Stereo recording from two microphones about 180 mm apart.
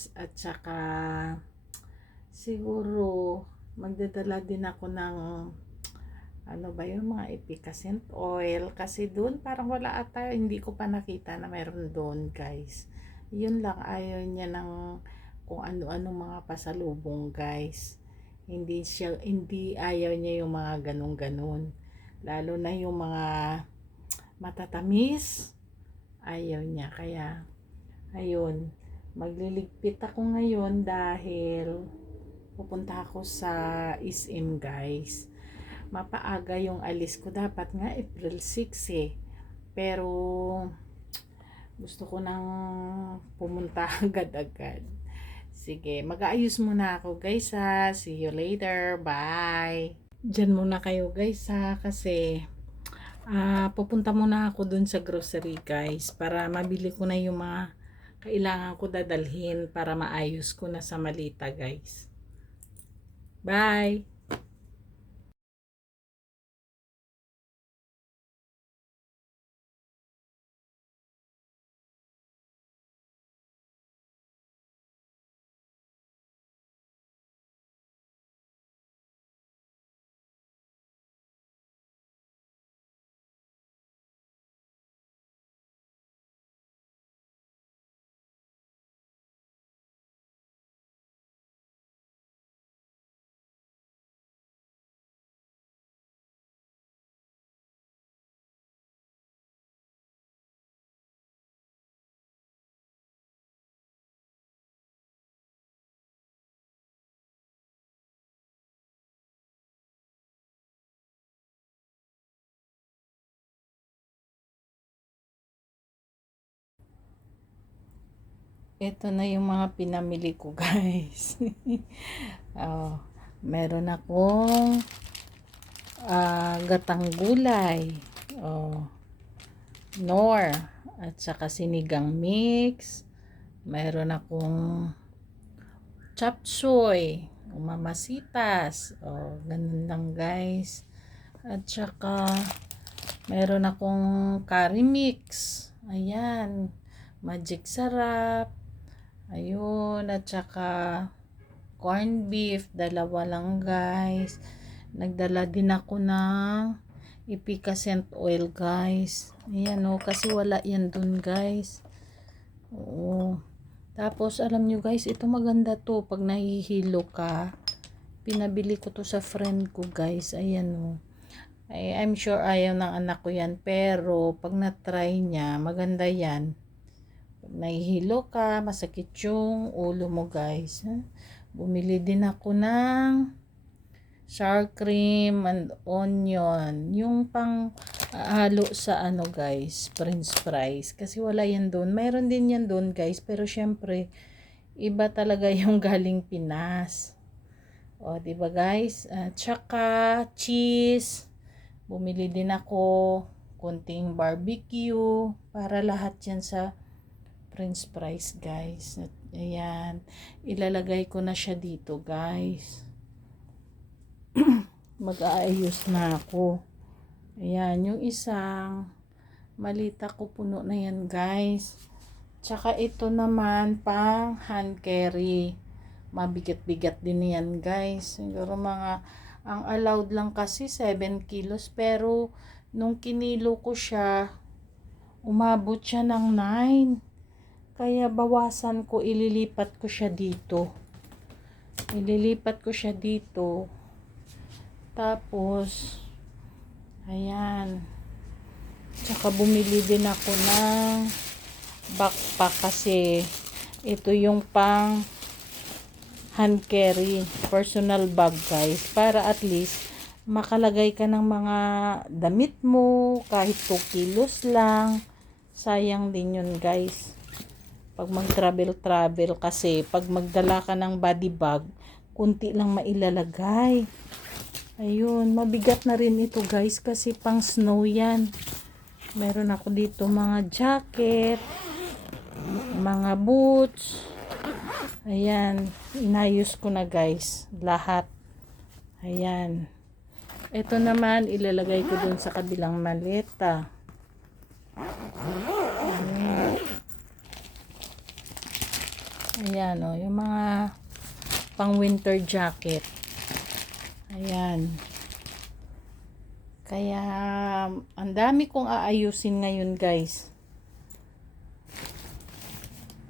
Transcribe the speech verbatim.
at saka siguro magdadala din ako ng ano ba yung mga efficacent oil, kasi doon parang wala ata, hindi ko pa nakita na meron doon guys. Yun lang, ayaw niya ng kung ano-ano mga pasalubong guys. Hindi siya, hindi ayaw niya yung mga ganun-ganun, lalo na yung mga matatamis, ayaw niya. Kaya ayun, magliligpit ako ngayon dahil pupunta ako sa S M guys. Mapaaga yung alis ko, dapat nga April six eh, pero gusto ko nang pumunta agad-agad. Sige, mag-aayos muna ako guys ha. See you later, bye. Diyan muna kayo guys ha, kasi uh, pupunta muna ako dun sa grocery guys para mabili ko na yung mga kailangan ko dadalhin para maayos ko na sa malita guys. Bye! Ito na yung mga pinamili ko guys. Oh, meron akong uh, gatang gulay, oh, nor, at saka sinigang mix. Meron akong chop suey, mamasitas, oh, ganun lang guys. At saka meron akong curry mix, ayan, magic sarap. Ayun, at saka corn beef, dalawa lang guys. Nagdala din ako ng efficacent oil guys. Ayan o, oh, kasi wala yan dun guys. Oo. Tapos, alam nyo guys, ito maganda to pag nahihilo ka. Pinabili ko to sa friend ko guys. Ayan o. Ay, I'm sure ayaw ng anak ko yan. Pero, pag na-try niya, maganda yan. Pag nahihilo ka, masakit yung ulo mo guys. Bumili din ako ng sour cream and onion. Yung pang halo sa ano guys, french fries. Kasi wala yan doon. Mayroon din yan doon guys. Pero syempre, iba talaga yung galing Pinas. O, diba guys? Uh, tsaka, cheese. Bumili din ako. Kunting barbecue. Para lahat yan sa french fries guys. At, ayan. Ilalagay ko na siya dito guys. Mag-aayos na ako. Ayan. Yung isang malita ko puno na yan guys. Tsaka ito naman pang hand carry. Mabigat-bigat din yan guys. Siguro mga, ang allowed lang kasi seven kilos. Pero, nung kinilo ko siya, umabot siya ng nine. Kaya bawasan ko, ililipat ko siya dito. Ililipat ko siya dito. Tapos, ayan. Tsaka bumili din ako ng backpack kasi ito yung pang hand carry, personal bag guys, para at least makalagay ka ng mga damit mo kahit two kilos lang. Sayang din yun guys pag mag travel travel, kasi pag magdala ka ng body bag, kunti lang mailalagay. Ayun, mabigat na rin ito guys kasi pang snow yan. Meron ako dito mga jacket, mga boots. Ayan, inayos ko na guys, lahat. Ayan. Ito naman, ilalagay ko dun sa kabilang maleta. Ayan. Ayan, o, yung mga pang winter jacket. Ayan. Kaya, ang dami kong aayusin ngayon guys.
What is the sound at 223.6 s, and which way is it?
Speech, 15° right (ahead or behind).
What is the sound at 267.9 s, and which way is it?
Speech, 5° left (ahead or behind).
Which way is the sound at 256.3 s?
5° left (ahead or behind).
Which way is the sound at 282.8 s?
5° left (ahead or behind).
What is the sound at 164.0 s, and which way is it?
Speech, centre (ahead or behind).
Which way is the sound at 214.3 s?
15° left (ahead or behind).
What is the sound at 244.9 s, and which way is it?
Speech, 10° left (ahead or behind).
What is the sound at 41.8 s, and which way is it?
A woman's voice, 20° left (ahead or behind).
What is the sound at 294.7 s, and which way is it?
Speech, centre (ahead or behind).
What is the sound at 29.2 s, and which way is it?
A woman's voice, 15° left (ahead or behind).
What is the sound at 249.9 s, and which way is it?
Speech, 10° left (ahead or behind).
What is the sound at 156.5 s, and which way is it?
Speech, 5° left (ahead or behind).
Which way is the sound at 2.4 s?
15° left (ahead or behind).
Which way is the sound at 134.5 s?
Centre (ahead or behind).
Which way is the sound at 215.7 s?
5° left (ahead or behind).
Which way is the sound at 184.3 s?
Centre (ahead or behind).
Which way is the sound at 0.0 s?
15° left (ahead or behind).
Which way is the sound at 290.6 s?
5° left (ahead or behind).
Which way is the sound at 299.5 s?
5° right (ahead or behind).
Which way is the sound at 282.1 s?
35° left (ahead or behind).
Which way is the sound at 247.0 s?
10° left (ahead or behind).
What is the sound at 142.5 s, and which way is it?
Crumpling, 30° left (ahead or behind).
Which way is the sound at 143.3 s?
5° left (ahead or behind).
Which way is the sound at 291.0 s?
5° left (ahead or behind).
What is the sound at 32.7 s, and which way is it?
A woman's voice, 15° left (ahead or behind).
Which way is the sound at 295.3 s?
25° left (ahead or behind).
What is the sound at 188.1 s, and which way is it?
Speech, centre (ahead or behind).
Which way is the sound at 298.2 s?
45° left (ahead or behind).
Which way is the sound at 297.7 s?
25° left (ahead or behind).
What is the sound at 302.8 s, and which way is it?
Crumpling, 50° left (ahead or behind).